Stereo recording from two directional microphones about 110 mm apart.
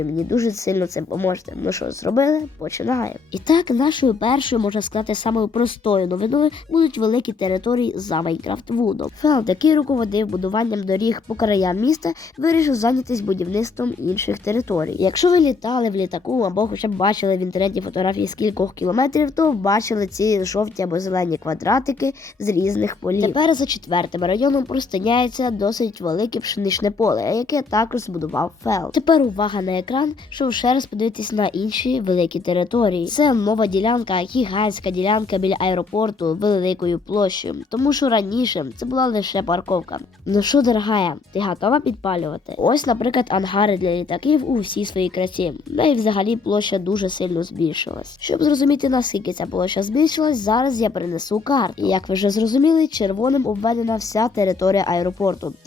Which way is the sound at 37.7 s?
35° left (ahead or behind).